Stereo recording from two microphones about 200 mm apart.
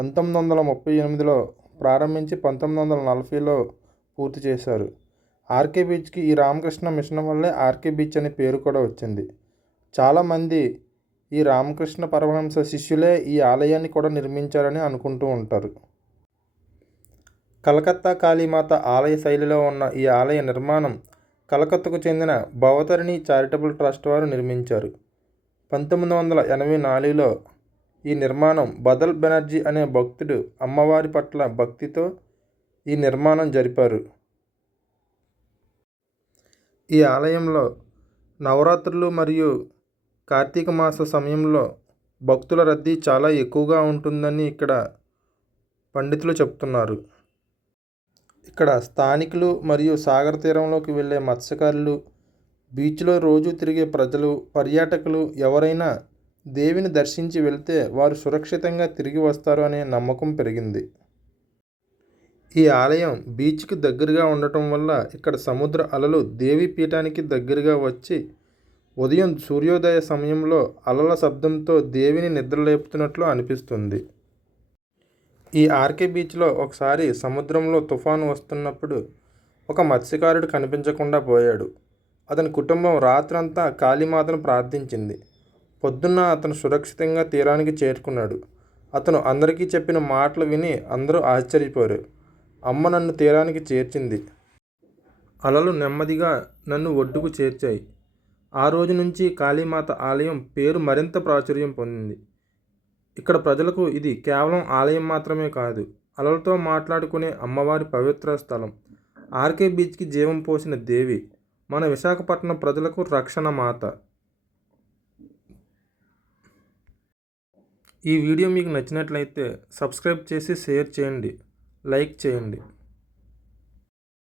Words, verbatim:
పంతొమ్మిది వందల ముప్పై ఎనిమిదిలో ప్రారంభించి పంతొమ్మిది వందల నలభైలో పూర్తి చేశారు. ఆర్కే బీచ్కి ఈ రామకృష్ణ మిషన్ వల్లే ఆర్కే బీచ్ అనే పేరు కూడా వచ్చింది. చాలామంది ఈ రామకృష్ణ పరమహంస శిష్యులే ఈ ఆలయాన్ని కూడా నిర్మించారని అనుకుంటూ ఉంటారు. కలకత్తా కాళీమాత ఆలయ శైలిలో ఉన్న ఈ ఆలయ నిర్మాణం కలకత్తాకు చెందిన భవతరిణి చారిటబుల్ ట్రస్ట్ వారు నిర్మించారు. పంతొమ్మిది వందల ఎనభై నాలుగులో ఈ నిర్మాణం బదల్ బెనర్జీ అనే భక్తుడు అమ్మవారి పట్ల భక్తితో ఈ నిర్మాణం జరిపారు. ఈ ఆలయంలో నవరాత్రులు మరియు కార్తీక మాస సమయంలో భక్తుల రద్దీ చాలా ఎక్కువగా ఉంటుందని ఇక్కడ పండితులు చెప్తున్నారు. ఇక్కడ స్థానికులు మరియు సాగర తీరంలోకి వెళ్ళే మత్స్యకారులు, బీచ్లో రోజు తిరిగే ప్రజలు, పర్యాటకులు ఎవరైనా దేవిని దర్శించి వెళ్తే వారు సురక్షితంగా తిరిగి వస్తారు అనే నమ్మకం పెరిగింది. ఈ ఆలయం బీచ్కి దగ్గరగా ఉండటం వల్ల ఇక్కడ సముద్ర అలలు దేవి పీఠానికి దగ్గరగా వచ్చి ఉదయం సూర్యోదయ సమయంలో అలల శబ్దంతో దేవిని నిద్రలేపుతున్నట్లు అనిపిస్తుంది. ఈ ఆర్కే బీచ్లో ఒకసారి సముద్రంలో తుఫాను వస్తున్నప్పుడు ఒక మత్స్యకారుడు కనిపించకుండా పోయాడు. అతని కుటుంబం రాత్రంతా కాళీమాతను ప్రార్థించింది. పొద్దున్న అతను సురక్షితంగా తీరానికి చేరుకున్నాడు. అతను అందరికీ చెప్పిన మాటలు విని అందరూ ఆశ్చర్యపోయారు. అమ్మ నన్ను తీరానికి చేర్చింది. అలలు నెమ్మదిగా నన్ను ఒడ్డుకు చేర్చాయి. ఆ రోజు నుంచి కాళీమాత ఆలయం పేరు మరింత ప్రాచుర్యం పొందింది. ఇక్కడ ప్రజలకు ఇది కేవలం ఆలయం మాత్రమే కాదు, అలలతో మాట్లాడుకునే అమ్మవారి పవిత్ర స్థలం. ఆర్కే బీచ్కి జీవం పోసిన దేవి మన విశాఖపట్నం ప్రజలకు రక్షణ మాత. ఈ వీడియో మీకు నచ్చినట్లయితే సబ్స్క్రైబ్ చేసి షేర్ చేయండి, లైక్ చేయండి.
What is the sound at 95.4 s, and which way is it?
Speech, 15° right (ahead or behind).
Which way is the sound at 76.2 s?
5° right (ahead or behind).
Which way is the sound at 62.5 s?
Centre (ahead or behind).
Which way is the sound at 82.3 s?
Centre (ahead or behind).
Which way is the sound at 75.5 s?
45° right (ahead or behind).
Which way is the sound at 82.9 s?
Centre (ahead or behind).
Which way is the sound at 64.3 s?
10° left (ahead or behind).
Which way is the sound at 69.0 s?
5° left (ahead or behind).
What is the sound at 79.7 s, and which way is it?
Speech, centre (ahead or behind).